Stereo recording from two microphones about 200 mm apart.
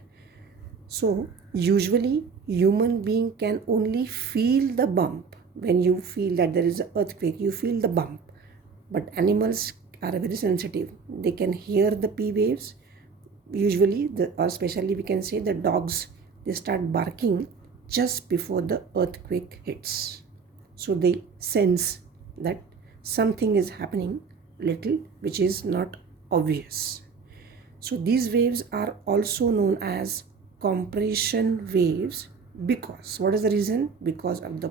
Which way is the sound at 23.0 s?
50° right (ahead or behind).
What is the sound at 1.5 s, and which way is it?
Speech, 55° right (ahead or behind).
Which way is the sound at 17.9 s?
50° right (ahead or behind).